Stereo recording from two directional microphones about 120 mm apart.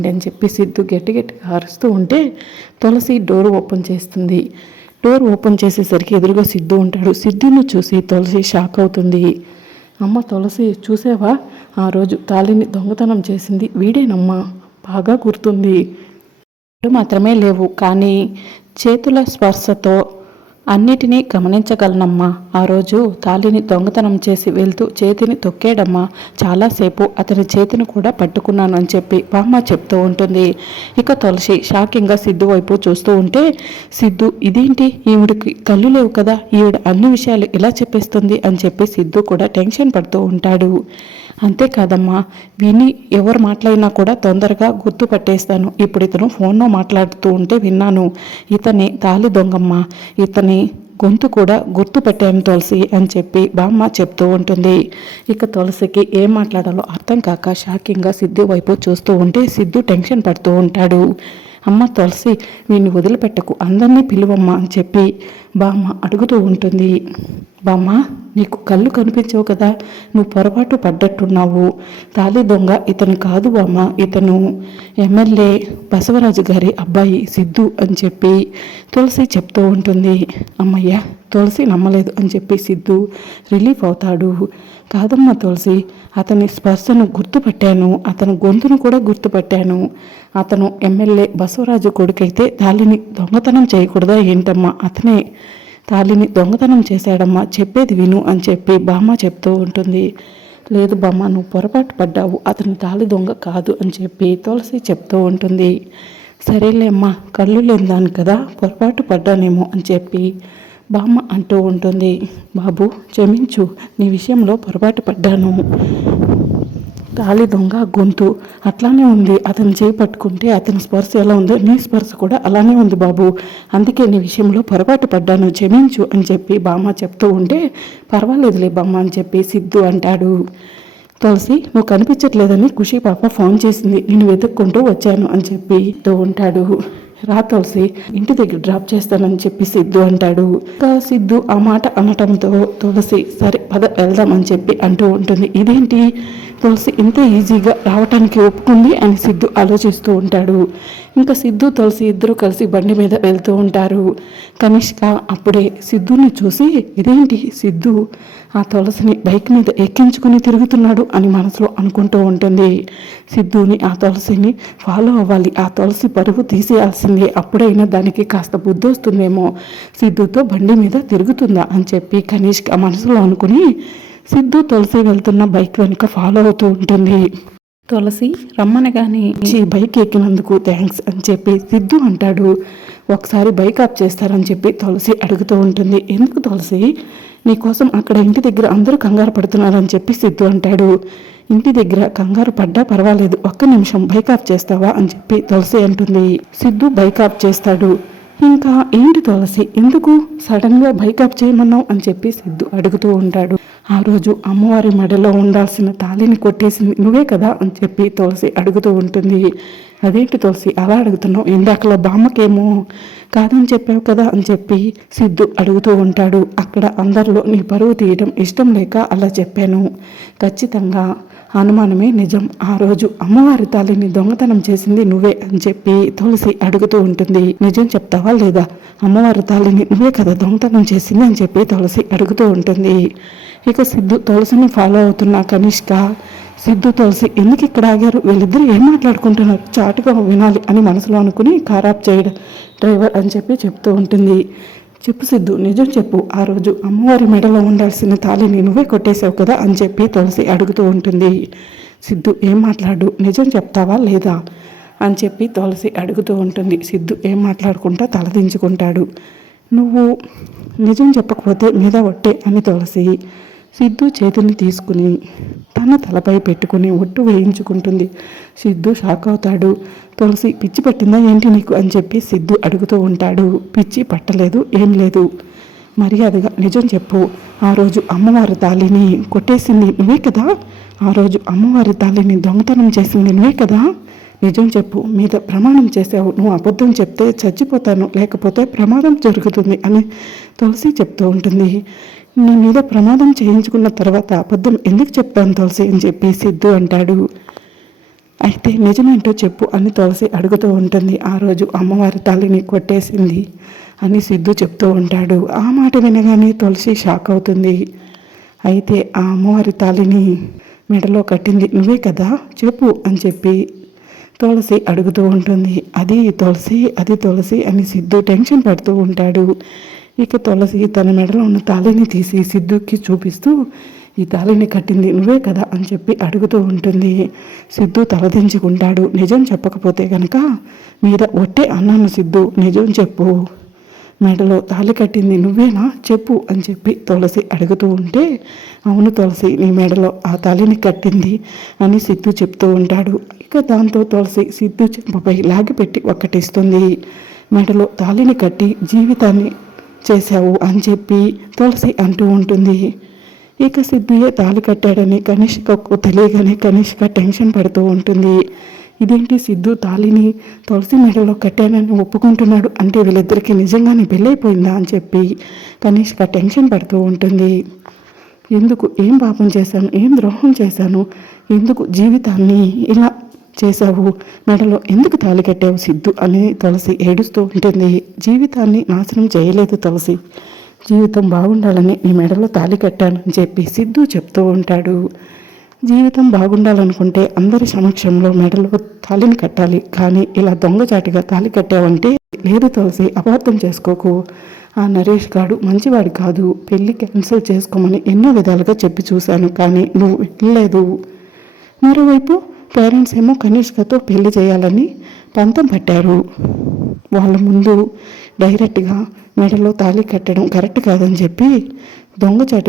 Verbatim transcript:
అని చెప్పి సిద్ధు గట్టి గట్టిగా అరుస్తూ ఉంటే తులసి డోర్ ఓపెన్ చేస్తుంది. డోర్ ఓపెన్ చేసేసరికి ఎదురుగా సిద్ధు ఉంటాడు. సిద్ధుని చూసి తులసి షాక్ అవుతుంది. అమ్మ తులసి చూసావా, ఆ రోజు తాళిని దొంగతనం చేసింది వీడేనమ్మా, బాగా గుర్తుంది. మాత్రమే లేవు కానీ చేతుల స్పర్శతో అన్నిటినీ గమనించగలనమ్మా. ఆ రోజు తాళిని దొంగతనం చేసి వెళ్తూ చేతిని తొక్కాడమ్మా, చాలాసేపు అతని చేతిని కూడా పట్టుకున్నాను అని చెప్పి బామ్మ చెప్తూ ఉంటుంది. ఇక తులసి షాకింగ్గా సిద్ధు వైపు చూస్తూ ఉంటే సిద్ధు ఇదేంటి, ఈవిడికి కళ్ళు లేవు కదా, ఈవిడ అన్ని విషయాలు ఇలా చెప్పేస్తుంది అని చెప్పి సిద్ధు కూడా టెన్షన్ పడుతూ ఉంటాడు. అంతేకాదమ్మా, విని ఎవరు మాట్లాడినా కూడా తొందరగా గుర్తుపట్టేస్తాను. ఇప్పుడు ఇతను ఫోన్లో మాట్లాడుతూ ఉంటే విన్నాను, ఇతని తాళి దొంగమ్మ, ఇతని గొంతు కూడా గుర్తుపెట్టాను తులసి అని చెప్పి బామ్మ చెప్తూ ఉంటుంది. ఇక తులసికి ఏం మాట్లాడాలో అర్థం కాక షాకింగ్గా సిద్ధు వైపు చూస్తూ ఉంటే సిద్ధు టెన్షన్ పడుతూ ఉంటాడు. అమ్మ తులసి వీడిని వదిలిపెట్టకు, అందరినీ పిలువమ్మ అని చెప్పి బామ్మ అడుగుతూ ఉంటుంది. బామ్మ నీకు కళ్ళు కనిపించవు కదా, నువ్వు పొరపాటు పడ్డట్టున్నావు. తాళి దొంగ ఇతను కాదు బామ్మ, ఇతను ఎమ్మెల్యే బసవరాజు గారి అబ్బాయి సిద్ధు అని చెప్పి తులసి చెప్తూ ఉంటుంది. అమ్మయ్య తులసి నమ్మలేదు అని చెప్పి సిద్ధు రిలీఫ్ అవుతాడు. కాదమ్మా తులసి, అతని స్పర్శను గుర్తుపట్టాను, అతని గొంతును కూడా గుర్తుపట్టాను. అతను ఎమ్మెల్యే బసవరాజు కొడుకైతే తాళిని దొంగతనం చేయకూడదా ఏంటమ్మా, అతనే తాళిని దొంగతనం చేశాడమ్మా, చెప్పేది విను అని చెప్పి బామ్మ చెప్తూ ఉంటుంది. లేదు బామ్మ, నువ్వు పొరపాటు పడ్డావు, అతని తాళి దొంగ కాదు అని చెప్పి తులసి చెప్తూ ఉంటుంది. సరేలే అమ్మా, కళ్ళు లేదాను కదా, పొరపాటు పడ్డానేమో అని చెప్పి బామ్మ అంటూ ఉంటుంది. బాబు క్షమించు, నీ విషయంలో పొరపాటు పడ్డాను. తాళి దొంగ గొంతు అట్లానే ఉంది, అతను చేయి పట్టుకుంటే అతని స్పర్శ ఎలా ఉందో నీ స్పర్శ కూడా అలానే ఉంది బాబు, అందుకే నీ విషయంలో పొరపాటు పడ్డాను, క్షమించు అని చెప్పి బామ్మ చెప్తూ ఉంటే పర్వాలేదులే బామ్మ అని చెప్పి సిద్ధు అంటాడు. తులసి నువ్వు కనిపించట్లేదని ఖుషి పాప ఫోన్ చేసింది, నేను వెతుక్కుంటూ వచ్చాను అని చెప్పి తో ఉంటాడు. రా తులసి ఇంటి దగ్గర డ్రాప్ చేస్తానని చెప్పి సిద్ధు అంటాడు. ఇంకా సిద్ధు ఆ మాట అనటంతో తులసి సరే పద వెళ్దామని చెప్పి అంటూ ఉంటుంది. ఇదేంటి తులసి ఇంత ఈజీగా రావటానికి ఒప్పుకుంది అని సిద్ధు ఆలోచిస్తూ ఉంటాడు. ఇంకా సిద్ధు తులసి ఇద్దరు కలిసి బండి మీద వెళ్తూ ఉంటారు. కనిష్క అప్పుడే సిద్ధుని చూసి ఇదేంటి సిద్ధు ఆ తులసిని బైక్ మీద ఎక్కించుకుని తిరుగుతున్నాడు అని మనసులో అనుకుంటూ ఉంటుంది. సిద్ధుని ఆ తులసిని ఫాలో అవ్వాలి, ఆ తులసి పరుగు తీసేయాల్సిందే, అప్పుడైనా దానికి కాస్త బుద్ధి వస్తుందేమో, సిద్ధుతో బండి మీద తిరుగుతుందా అని చెప్పి కనిష్క మనసులో అనుకుని సిద్ధు తులసి వెళ్తున్న బైక్ వెనుక ఫాలో అవుతూ ఉంటుంది. తులసి రమ్మనగానే బైక్ ఎక్కినందుకు థ్యాంక్స్ అని చెప్పి సిద్ధు అంటాడు. ఒకసారి బైక్ ఆఫ్ చేస్తారని చెప్పి తులసి అడుగుతూ ఉంటుంది. ఎందుకు తులసి, నీకోసం అక్కడ ఇంటి దగ్గర అందరూ కంగారు పడుతున్నారని చెప్పి సిద్ధు అంటాడు. ఇంటి దగ్గర కంగారు పడ్డా పర్వాలేదు, ఒక్క నిమిషం బైక్ ఆఫ్ చేస్తావా అని చెప్పి తులసి అంటుంది. సిద్ధు బైక్ ఆఫ్ చేస్తాడు. ఇంకా ఏంటి తులసి, ఎందుకు సడన్గా బైక్ ఆఫ్ చేయమన్నావు అని చెప్పి సిద్ధు అడుగుతూ ఉంటాడు. ఆ రోజు అమ్మవారి మెడలో ఉండాల్సిన తాళిని కొట్టేసింది నువ్వే కదా అని చెప్పి తులసి అడుగుతూ ఉంటుంది. అదేంటి తులసి అలా అడుగుతున్నావు, ఇందాకలా బామ్మకేమో కాదని చెప్పావు కదా అని చెప్పి సిద్ధు అడుగుతూ ఉంటాడు. అక్కడ అందరిలో నీ పరువు తీయడం ఇష్టం లేక అలా చెప్పాను. ఖచ్చితంగా అనుమానమే నిజం. ఆ రోజు అమ్మవారి తాళిని దొంగతనం చేసింది నువ్వే అని చెప్పి తులసి అడుగుతూ ఉంటుంది. నిజం చెప్తావా లేదా? అమ్మవారి తాళిని నువ్వే కదా దొంగతనం చేసింది అని చెప్పి తులసి అడుగుతూ ఉంటుంది. ఇక సిద్ధు తులసిని ఫాలో అవుతున్న కనిష్క సిద్ధు తులసి ఎందుకు ఇక్కడ ఆగారు, వీళ్ళిద్దరు ఏం మాట్లాడుకుంటున్నారు, చాటుగా వినాలి అని మనసులో అనుకుని ఖరాబ్ చేయడం డ్రైవర్ అని చెప్పి చెప్తూ ఉంటుంది. చెప్పు సిద్ధు, నిజం చెప్పు, ఆ రోజు అమ్మవారి మెడలో ఉండాల్సిన తాళిని నువ్వే కొట్టేశావు కదా అని చెప్పి తులసి అడుగుతూ ఉంటుంది. సిద్ధు ఏం మాట్లాడు, నిజం చెప్తావా లేదా అని చెప్పి తులసి అడుగుతూ ఉంటుంది. సిద్ధు ఏం మాట్లాడుకుంటా తలదించుకుంటాడు. నువ్వు నిజం చెప్పకపోతే మీద ఒట్టే అని తులసి సిద్ధు చేతిని తీసుకుని తన తలపై పెట్టుకుని ఒట్టు వేయించుకుంటుంది. సిద్ధు షాక్ అవుతాడు. తులసి పిచ్చి పట్టిందా ఏంటి నీకు అని చెప్పి సిద్ధు అడుగుతూ ఉంటాడు. పిచ్చి పట్టలేదు, ఏం లేదు, మర్యాదగా నిజం చెప్పు, ఆ రోజు అమ్మవారి తాళిని కొట్టేసింది నువ్వే కదా, ఆ రోజు అమ్మవారి తాళిని దొంగతనం చేసింది నువ్వే కదా, నిజం చెప్పు, మీద ప్రమాణం చేసావు, నువ్వు అబద్ధం చెప్తే చచ్చిపోతాను, లేకపోతే ప్రమాదం జరుగుతుంది అని తులసి చెప్తూ ఉంటుంది. నీ మీద ప్రమాదం చేయించుకున్న తర్వాత అబద్ధం ఎందుకు చెప్తాను తులసి అని చెప్పి సిద్ధు అంటాడు. అయితే నిజమేంటో చెప్పు అని తులసి అడుగుతూ ఉంటుంది. ఆ రోజు అమ్మవారి తాళిని కొట్టేసింది అని సిద్ధు చెప్తూ ఉంటాడు. ఆ మాట వినగానే తులసి షాక్ అవుతుంది. అయితే ఆ అమ్మవారి తాళిని మెడలో కట్టింది నువ్వే కదా, చెప్పు అని చెప్పి తులసి అడుగుతూ ఉంటుంది. అది తులసి అది తులసి అని సిద్ధు టెన్షన్ పడుతూ ఉంటాడు. ఇక తులసి తన మెడలో ఉన్న తాళిని తీసి సిద్ధుకి చూపిస్తూ ఈ తాళిని కట్టింది నువ్వే కదా అని చెప్పి అడుగుతూ ఉంటుంది. సిద్ధు తలదించుకుంటాడు. నిజం చెప్పకపోతే కనుక మీద ఒట్టే అన్నాను సిద్ధు, నిజం చెప్పు, మెడలో తాళి కట్టింది నువ్వేనా చెప్పు అని చెప్పి తులసి అడుగుతూ ఉంటే అవును తులసి, నీ మెడలో ఆ తాళిని కట్టింది అని సిద్ధు చెప్తూ ఉంటాడు. ఇక దాంతో తులసి సిద్ధు చెంపపై లాగిపెట్టి ఒక్కటిస్తుంది. మెడలో తాళిని కట్టి జీవితాన్ని చేశావు అని చెప్పి తులసి అంటూ ఉంటుంది. ఇక సిద్ధుయే తాళి కట్టాడని కనిష్కకు తెలియగానే కనిష్క టెన్షన్ పడుతూ ఉంటుంది. ఇదేంటి సిద్ధు తాళిని తులసి మెడలో కట్టానని ఒప్పుకుంటున్నాడు అంటే వీళ్ళిద్దరికీ నిజంగానే పెళ్ళైపోయిందా అని చెప్పి కనిష్క టెన్షన్ పడుతూ ఉంటుంది. ఎందుకు, ఏం పాపం చేశాను, ఏం ద్రోహం చేశాను, ఎందుకు జీవితాన్ని ఇలా చేశావు, మెడలో ఎందుకు తాళి కట్టావు సిద్ధు అని తులసి ఏడుస్తూ ఉంటుంది. జీవితాన్ని నాశనం చేయలేదు తులసి, జీవితం బాగుండాలని నీ మెడలో తాళి కట్టానని చెప్పి సిద్ధు చెప్తూ ఉంటాడు. జీవితం బాగుండాలనుకుంటే అందరి సమక్షంలో మెడలో తాళిని కట్టాలి, కానీ ఇలా దొంగచాటిగా తాళి కట్టావంటే లేదు తులసి, అపార్థం చేసుకోకు, ఆ నరేష్ గాడు మంచివాడు కాదు, పెళ్ళి క్యాన్సిల్ చేసుకోమని ఎన్నో విధాలుగా చెప్పి చూశాను కానీ నువ్వు వెళ్ళలేదు. మరోవైపు పేరెంట్స్ ఏమో కనిష్కతో పెళ్లి చేయాలని పంతం పట్టారు. వాళ్ళ ముందు డైరెక్ట్గా మెడలో తాళి కట్టడం కరెక్ట్ కాదని చెప్పి దొంగచాటి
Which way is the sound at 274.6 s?
45° right (ahead or behind).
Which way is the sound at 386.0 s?
35° right (ahead or behind).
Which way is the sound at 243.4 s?
15° right (ahead or behind).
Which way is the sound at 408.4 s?
35° right (ahead or behind).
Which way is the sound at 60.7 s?
50° right (ahead or behind).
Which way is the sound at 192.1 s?
25° right (ahead or behind).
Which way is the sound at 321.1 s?
35° right (ahead or behind).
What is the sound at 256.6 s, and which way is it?
A woman's voice, centre (ahead or behind).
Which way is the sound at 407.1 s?
40° right (ahead or behind).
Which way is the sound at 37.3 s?
40° right (ahead or behind).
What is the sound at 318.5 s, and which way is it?
Speech, 35° right (ahead or behind).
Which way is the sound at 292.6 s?
45° right (ahead or behind).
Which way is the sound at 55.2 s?
25° right (ahead or behind).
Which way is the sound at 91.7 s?
20° right (ahead or behind).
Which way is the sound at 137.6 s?
25° right (ahead or behind).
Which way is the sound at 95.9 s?
30° right (ahead or behind).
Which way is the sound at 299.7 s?
25° right (ahead or behind).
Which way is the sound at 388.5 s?
25° right (ahead or behind).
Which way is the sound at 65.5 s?
5° right (ahead or behind).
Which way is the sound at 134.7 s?
30° right (ahead or behind).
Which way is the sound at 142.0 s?
35° right (ahead or behind).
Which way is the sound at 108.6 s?
35° right (ahead or behind).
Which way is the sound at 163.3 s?
25° right (ahead or behind).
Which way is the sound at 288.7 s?
40° right (ahead or behind).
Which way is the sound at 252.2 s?
30° right (ahead or behind).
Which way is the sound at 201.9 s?
15° right (ahead or behind).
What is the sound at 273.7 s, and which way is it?
A woman's voice, 40° right (ahead or behind).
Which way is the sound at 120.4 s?
30° right (ahead or behind).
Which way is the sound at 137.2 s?
35° right (ahead or behind).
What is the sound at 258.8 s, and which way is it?
A woman's voice, 30° right (ahead or behind).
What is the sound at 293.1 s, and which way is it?
Speech, 30° right (ahead or behind).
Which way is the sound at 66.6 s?
40° right (ahead or behind).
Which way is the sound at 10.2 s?
10° right (ahead or behind).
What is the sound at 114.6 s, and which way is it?
Speech, 40° right (ahead or behind).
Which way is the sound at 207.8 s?
30° right (ahead or behind).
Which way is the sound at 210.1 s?
20° right (ahead or behind).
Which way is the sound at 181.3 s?
25° right (ahead or behind).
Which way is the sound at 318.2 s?
45° right (ahead or behind).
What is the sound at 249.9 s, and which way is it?
A woman's voice, 40° right (ahead or behind).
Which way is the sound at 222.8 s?
15° right (ahead or behind).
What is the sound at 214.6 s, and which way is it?
A woman's voice, 45° right (ahead or behind).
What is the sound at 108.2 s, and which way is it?
Speech, 20° right (ahead or behind).